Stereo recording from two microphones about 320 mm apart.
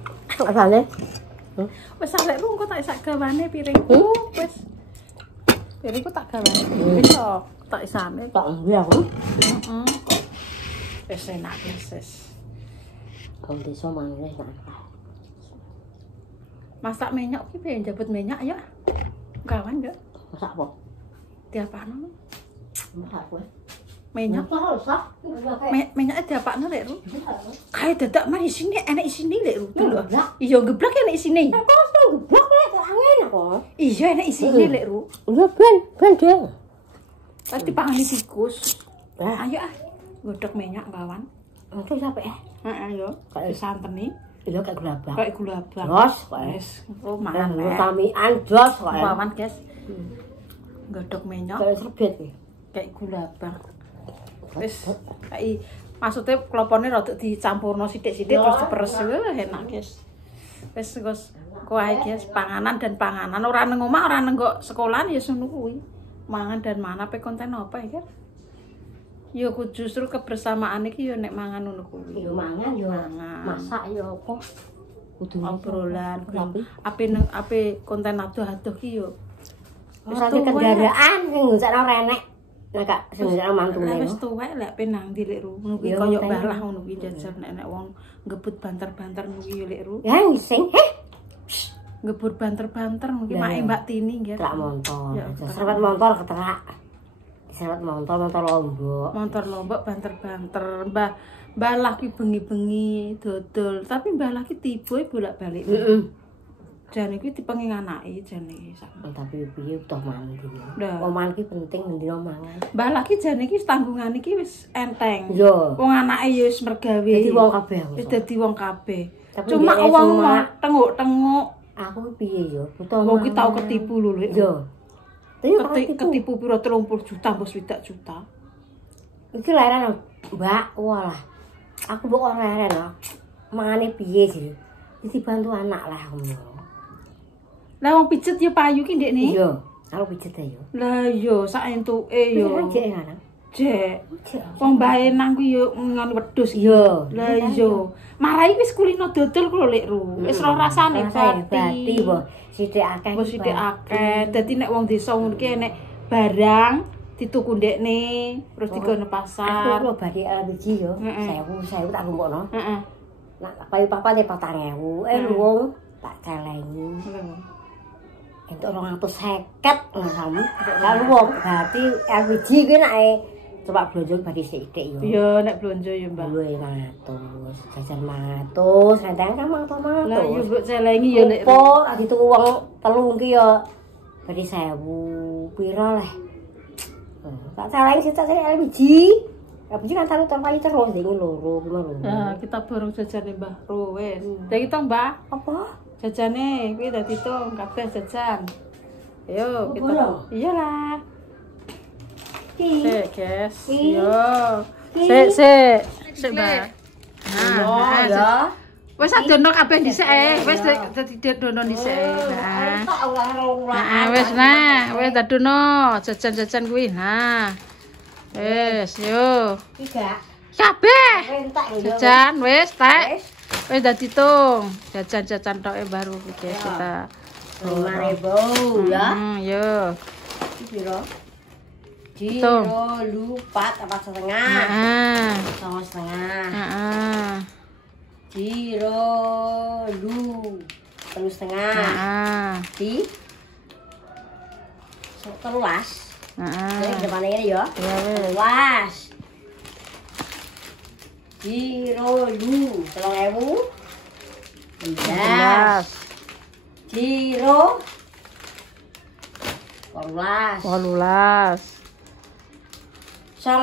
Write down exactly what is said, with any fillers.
Rasane? Hmm? Wes sarekku engko tak isak gawane piringku. Hmm? Wes. Piringku tak gawane. Hmm. Iso tak isane kok nggih aku. Heeh. Wes enak wes. Kau desa mangga enak. Masak minyak ki piye njabut minyak ya? Gawan ya. Masak apa? Diapakno? Masak kowe. Minyak apa rusak? Minyaknya diapakno lek, Ru? Kae dadak mari sini enak isine lek, Ru. Iya geblak enak isine. Apa geblak lek angin kok. Iya enak isine lek, Ru. Iya ben, ben deh. Pasti pangani tikus. Ayo ah. Godhog minyak gawan. Itu sampe eh. Heeh yo. Kayak santeni. Iya kayak gulabang. Kayak gulabang. Jos, wes. Oh, mangan. Utamian jos kok. Gawan, guys. Godhog minyak. Kayak serbet iki. Kayak gulabang. Wis kayak maksudnya klopone rada dicampurno sithik-sithik terus diperes. Enak, guys. Wis Gus, kuwi guys, panganan dan panganan ora nang omah, ora nang sekolahan ya ngono kuwi. Mangan dan mana pe konten apa ya, Ger? Ya justru kebersamaan iki ya nek mangan ngono kuwi. Ya mangan ya masak ya apa? Kudu obrolan, ape ape konten adoh-adoh ki yo. Ora kendaraan sing ngusakno renek. Nek gak sing ngusakno mantune. Wis tuwek lek penang ndi lek Ru. Ngono kuwi koyo balah ngono kuwi jajar nek wong ngebut banter-banter ngono kuwi lek Ru. Ya ngising. Heh. Ngebut banter-banter mungkin mak Mbak Tini nggih. Trak motor. Serwet motor keterak. Serwet motor motor lombok. Motor lombok banter-banter. Mbah Mbah laki bengi-bengi dodol, tapi Mbah laki tiba bolak-balik. Heeh. Jane iki dipenging anake jane sak. Tapi piye toh mandi. Oman iki penting mendino mangan. Mbah laki jane iki tanggungan iki wis enteng. Wong anake ya wis mergawe. Dadi wong kabeh. Wis dadi wong kabeh. Cuma wong tenguk-tenguk. Aku piye ya? Wong iki tau ketipu lho lek. Yo. Tapi ketipu piro telung puluh juta mbok swidak juta. Iki lairan Mbak, walah. Aku mbok ora leren lho. Mangane piye sih? Dadi bantu anak lah aku. Lah wong pijet ya payu ki ndekne. Iya, aku pijet ae yo. Lah yo sak entuke yo. Jek ngono. Jek. Wong mbae nang ku yo ngon wedhus. Iya. Lah iya. Marai wis kulino dodol kok lek Ru. Wis ro rasane bati. Sithik akeh. Wis sithik akeh. Dadi nek wong desa ngono ki enek barang dituku ndekne terus digono pasar. Aku badi biji yo. seribu seribu tak kumpulno. Heeh. Nak payu papat e patang ewu. Eh wong tak celengi. Entuk rong atus seket ngono. Lalu wong berarti L P G kuwi nek coba blonjo badi sithik yo. Iya nek blonjo yo Mbak. Luwe lima ratus, jajan lima ratus, rendang kan mang tomat. Lah yo mbok celengi yo nek opo nek dituku wong telu ki yo badi seribu piro leh. Tak celengi sithik sithik L P G. L P G kan taruh terpayu terus ding loro kuwi lho. Nah, kita bareng jajane Mbah Ro wis. Dadi to Mbak. Apa? Jajane kuwi dadi to kabeh jajan. Ayo kita. Iyalah. Sik, guys. Yo. Sik, sik. Sik, Mbak. Nah, ya. Wis adono kabeh dhisik ae. Wis dadi dono dhisik. Nah. Nah, wis nah, wis adono jajan-jajan kuwi. Nah. Wis, yo. Tiga. Kabeh. Jajan wis, tek. Wis dadi tung. Jajan-jajan toke baru iki kita. lima ribu ya. Hmm, yo. Piro? Kilo lupat apa setengah? Heeh. Sama setengah. Heeh. Kilo lu telu setengah. Heeh. Di telulas. Heeh. Iki depane ngene ya. Telulas. Kilo lu telung ewu. Belas. Kilo wolulas. Wolulas.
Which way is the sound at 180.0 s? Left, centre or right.
Centre.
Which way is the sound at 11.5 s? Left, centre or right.
Left.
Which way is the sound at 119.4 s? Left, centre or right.
Centre.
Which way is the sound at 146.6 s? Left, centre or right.
Centre.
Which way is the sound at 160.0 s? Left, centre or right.
Centre.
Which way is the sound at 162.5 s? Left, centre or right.
Centre.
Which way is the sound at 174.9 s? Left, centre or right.
Centre.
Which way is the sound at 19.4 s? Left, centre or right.
Centre.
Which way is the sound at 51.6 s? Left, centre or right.
Centre.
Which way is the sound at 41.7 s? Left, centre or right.
Centre.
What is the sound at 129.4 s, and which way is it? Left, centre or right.
A woman's voice, centre.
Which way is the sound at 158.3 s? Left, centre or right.
Centre.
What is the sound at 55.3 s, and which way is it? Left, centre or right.
A woman's voice, centre.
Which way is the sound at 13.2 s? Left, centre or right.
Left.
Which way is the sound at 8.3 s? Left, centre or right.
Centre.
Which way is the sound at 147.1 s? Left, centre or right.
Centre.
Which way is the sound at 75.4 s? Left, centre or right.
Centre.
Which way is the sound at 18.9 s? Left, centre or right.
Left.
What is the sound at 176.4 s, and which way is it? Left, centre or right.
Speech, centre.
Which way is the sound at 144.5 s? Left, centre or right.
Centre.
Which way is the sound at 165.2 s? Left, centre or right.
Centre.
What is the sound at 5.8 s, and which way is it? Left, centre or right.
A woman's voice, centre.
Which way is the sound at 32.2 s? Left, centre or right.
Right.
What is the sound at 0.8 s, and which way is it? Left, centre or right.
Speech, centre.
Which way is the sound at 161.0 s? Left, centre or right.
Centre.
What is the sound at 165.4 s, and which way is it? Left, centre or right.
A woman's voice, centre.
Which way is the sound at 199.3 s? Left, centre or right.
Centre.